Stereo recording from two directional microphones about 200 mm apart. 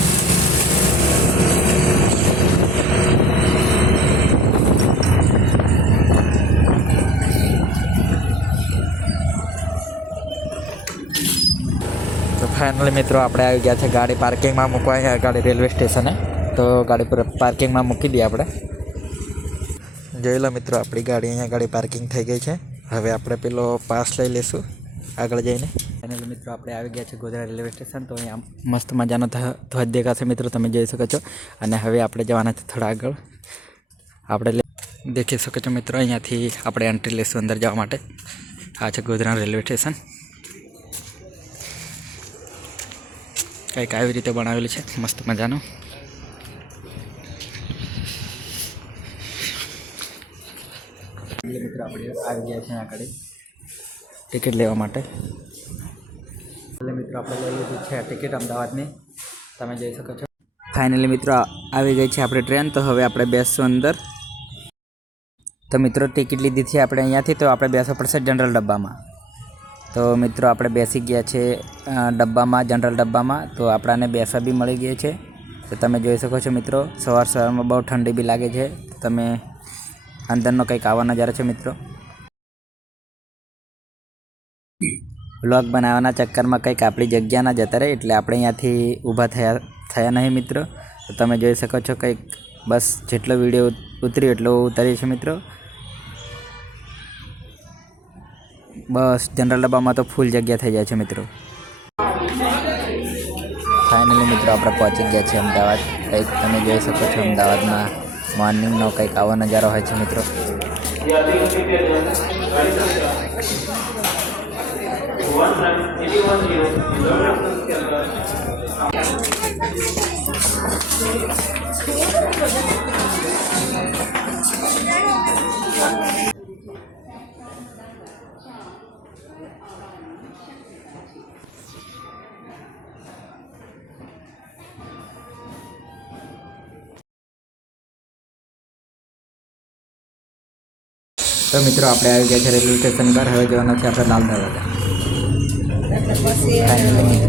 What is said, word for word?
Finally મિત્રો આપણે આવી ગયા છે ગાડી પાર્કિંગમાં મૂકવા, અહીંયા ગાડી રેલવે સ્ટેશને, તો ગાડી પર પાર્કિંગમાં મૂકી દઈએ આપણે. જોઈ લો મિત્રો, આપણી ગાડી અહીંયા ગાડી પાર્કિંગ થઈ ગઈ છે. હવે આપણે પેલો પાસ લઈ લઈશું આગળ જઈને. ફાઇનલી મિત્રો આપણે આવી ગયા છે ગોધરા રેલવે સ્ટેશન, તો અહીંયા મસ્ત મજાનો ધ્વજ દેખાશે મિત્રો, તમે જોઈ શકો છો. અને હવે આપણે જવાના છે થોડા આગળ, આપણે દેખી શકો છો મિત્રો, અહીંયાથી આપણે એન્ટ્રી લઈશું અંદર જવા માટે. આ છે ગોધરા રેલવે સ્ટેશન, કંઈક આવી રીતે બનાવેલું છે મસ્ત મજાનું. મિત્રો આપણે આવી ગયા છે આગળ ટિકિટ લેવા માટે. એટલે મિત્રો આપણે લઈ લીધી છે ટિકિટ અમદાવાદની, તમે જોઈ શકો છો. ફાઇનલી મિત્રો આવી ગઈ છે આપણી ટ્રેન, તો હવે આપણે બેસશું અંદર. તો મિત્રો ટિકિટ લીધી છે આપણે અહીંયાથી, તો આપણે બેસવું પડશે જનરલ ડબ્બામાં. તો મિત્રો આપણે બેસી ગયા છે ડબ્બામાં, જનરલ ડબ્બામાં. તો આપણાને બેસવા બી મળી ગયા છે, તો તમે જોઈ શકો છો મિત્રો. સવાર સવારમાં બહુ ઠંડી બી લાગે છે, તમે અંદરનો કંઈક આવા નજારો છે મિત્રો. વ્લોગ બનાવવાના ચક્કરમાં કંઈક આપણી જગ્યા ના જતા રહે, એટલે આપણે અહીંયાથી ઊભા થયા થયા નહીં મિત્રો. તો તમે જોઈ શકો છો કંઈક બસ જેટલો વિડીયો ઉતર્યો એટલો ઉતારીએ છે મિત્રો. બસ જનરલ ડબ્બામાં તો ફૂલ જગ્યા થઈ જાય છે મિત્રો. ફાઇનલી મિત્રો આપણે પહોંચી ગયા છે અમદાવાદ. કંઈક તમે જોઈ શકો છો અમદાવાદમાં મોર્નિંગનો કંઈક આવો નજારો હોય છે મિત્રો. તો મિત્રો આપણે આવી ગયા છે રેલવે સ્ટેશન પર. હવે જવાના છે આપણે લાલ દરવાજા. મિત્રો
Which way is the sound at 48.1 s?
5° left (ahead or behind).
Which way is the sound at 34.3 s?
5° right (ahead or behind).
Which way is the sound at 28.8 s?
10° left (ahead or behind).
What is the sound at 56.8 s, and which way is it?
Speech, centre (ahead or behind).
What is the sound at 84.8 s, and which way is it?
Speech, 10° right (ahead or behind).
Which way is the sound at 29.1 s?
Centre (ahead or behind).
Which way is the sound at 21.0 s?
Centre (ahead or behind).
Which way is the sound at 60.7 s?
15° right (ahead or behind).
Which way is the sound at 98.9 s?
10° right (ahead or behind).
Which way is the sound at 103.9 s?
20° right (ahead or behind).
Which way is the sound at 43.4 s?
5° right (ahead or behind).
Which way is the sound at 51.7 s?
Centre (ahead or behind).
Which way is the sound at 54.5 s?
Centre (ahead or behind).